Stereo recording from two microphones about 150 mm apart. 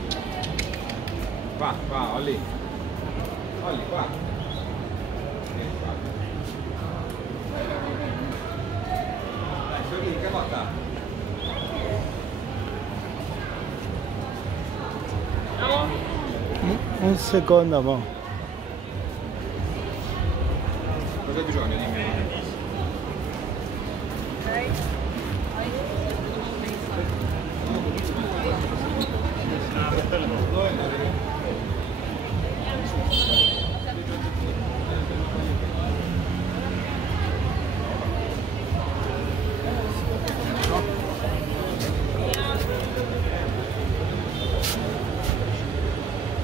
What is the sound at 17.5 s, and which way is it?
Speech, 25° right (ahead or behind).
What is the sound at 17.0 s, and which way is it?
Speech, 15° right (ahead or behind).